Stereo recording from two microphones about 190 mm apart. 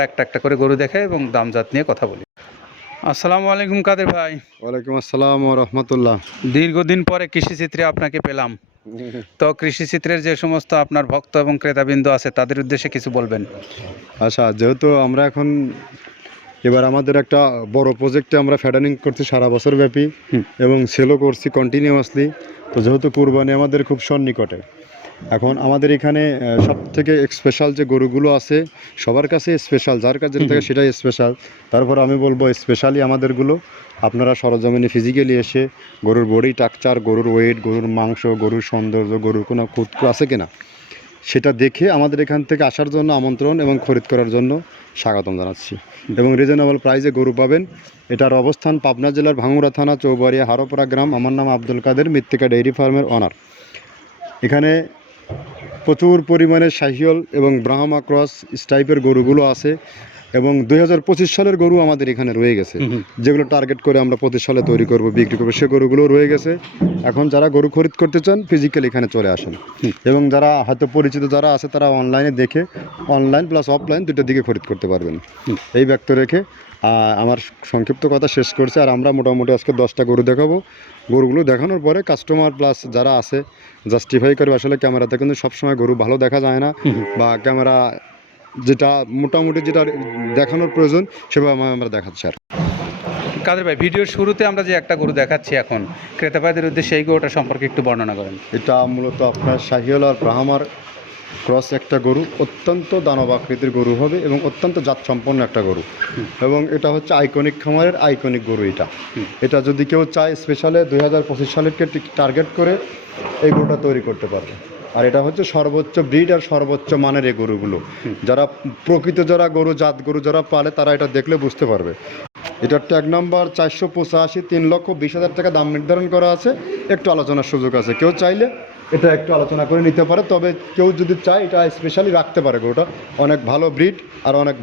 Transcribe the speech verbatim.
একটা একটা করে গরু দেখাই এবং দামজাত নিয়ে কথা বলি। আসসালামু আলাইকুম কাদের ভাই। ওয়ালাইকুম আসসালাম ওয়া রাহমাতুল্লাহ। দীর্ঘদিন পরে কৃষিচিত্রে আপনাকে পেলাম, তো কৃষিচিত্রের যে সমস্ত আপনার ভক্ত এবং ক্রেতাবৃন্দ আছে তাদের উদ্দেশ্যে কিছু বলবেন। আচ্ছা, যেহেতু আমরা এখন এবার আমাদের একটা বড় প্রজেক্টে আমরা ফ্যাডানিং করছি সারা বছর ব্যাপী এবং সেলও করছি কন্টিনিউয়াসলি। তো যেহেতু কুরবানি আমাদের খুব সন্নিকটে, এখন আমাদের এখানে সব থেকে স্পেশাল যে গরুগুলো আছে সবার কাছে স্পেশাল, যার কাছে থাকে সেটাই স্পেশাল। তারপর আমি বলবো স্পেশালি আমাদেরগুলো আপনারা সরজমিনে ফিজিক্যালি এসে গরুর বডি স্ট্রাকচার, গরুর ওয়েট, গরুর মাংস, গরুর সৌন্দর্য, গরুর কোনো খুঁতকু আছে কিনা সেটা দেখে আমাদের এখান থেকে আসার জন্য আমন্ত্রণ এবং খরিদ করার জন্য স্বাগতম জানাচ্ছি। এবং রিজনেবল প্রাইসে গরু পাবেন। এটার অবস্থান পাবনা জেলার ভাঙ্গুড়া থানা চৌবাড়িয়া হারোপাড়া গ্রাম। আমার নাম আব্দুল কাদের, মৃত্তিকা ডেইরি ফার্মের অনার। এখানে প্রচুর পরিমাণে শাহিওয়াল এবং ব্রাহ্মা ক্রস টাইপের গরুগুলো আছে এবং দুই হাজার পঁচিশ সালের গরু আমাদের এখানে রয়ে গেছে, যেগুলো টার্গেট করে আমরা পঁচিশ সালে তৈরি করব, বিক্রি করবো, সে গরুগুলো রয়ে গেছে। এখন যারা গরু খরিদ করতে চান ফিজিক্যালি এখানে চলে আসেন এবং যারা হয়তো পরিচিত যারা আছে তারা অনলাইনে দেখে অনলাইন প্লাস অফলাইন দুটোর দিকে খরিদ করতে পারবেন। এই ব্যক্ত রেখে আমার সংক্ষিপ্ত কথা শেষ করছে। আর আমরা মোটামুটি আজকে দশটা গরু দেখাবো। গরুগুলো দেখানোর পরে কাস্টমার প্লাস যারা আছে জাস্টিফাই করবে। আসলে ক্যামেরাতে কিন্তু সবসময় গরু ভালো দেখা যায় না, বা ক্যামেরা যেটা মোটামুটি যেটা দেখানোর প্রয়োজন সেভাবে আমরা দেখাচ্ছি। আর কাদের ভাই, ভিডিওর শুরুতে আমরা যে একটা গরু দেখাচ্ছি এখন ক্রেতা ভাইদের উদ্দেশ্যে, এই গরুটা সম্পর্কে একটু বর্ণনা করেন। এটা মূলত আপনার শাহিওয়াল আর ব্রাহ্মার ক্রস একটা গরু, অত্যন্ত দানব আকৃতির গরু হবে এবং অত্যন্ত জাত সম্পন্ন একটা গরু। এবং এটা হচ্ছে আইকনিক খামারের আইকনিক গরু। এটা এটা যদি কেউ চায় স্পেশালে দুই হাজার পঁচিশ সালেরকে টার্গেট করে এই গরুটা তৈরি করতে পারবে। আর এটা হচ্ছে সর্বোচ্চ ব্রিড আর সর্বোচ্চ মানের এই গরুগুলো। যারা প্রকৃত যারা গরু জাত গরু যারা পালে তারা এটা দেখলে বুঝতে পারবে। এটার ট্যাগ নাম্বার চারশো পঁচাশি, তিন লক্ষ বিশ হাজার টাকা দাম নির্ধারণ করা আছে। একটু আলোচনার সুযোগ আছে, কেউ চাইলে এটা একটু আলোচনা করে নিতে পারে। তবে কেউ যদি চায় এটা স্পেশালি রাখতে পারে। গরুটা অনেক ভালো ব্রিড আর অনেক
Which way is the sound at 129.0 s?
60° left (ahead or behind).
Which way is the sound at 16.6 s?
60° left (ahead or behind).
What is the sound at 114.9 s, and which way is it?
A man's voice, 70° left (ahead or behind).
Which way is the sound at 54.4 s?
55° left (ahead or behind).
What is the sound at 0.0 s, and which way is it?
Speech, 70° left (ahead or behind).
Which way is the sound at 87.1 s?
65° left (ahead or behind).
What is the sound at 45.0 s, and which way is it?
Speech, 45° left (ahead or behind).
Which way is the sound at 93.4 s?
65° left (ahead or behind).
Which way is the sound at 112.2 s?
65° left (ahead or behind).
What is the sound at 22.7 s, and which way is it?
A man's voice, 60° left (ahead or behind).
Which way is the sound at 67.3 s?
55° left (ahead or behind).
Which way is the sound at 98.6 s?
70° left (ahead or behind).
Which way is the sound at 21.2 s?
45° left (ahead or behind).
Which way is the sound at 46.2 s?
60° left (ahead or behind).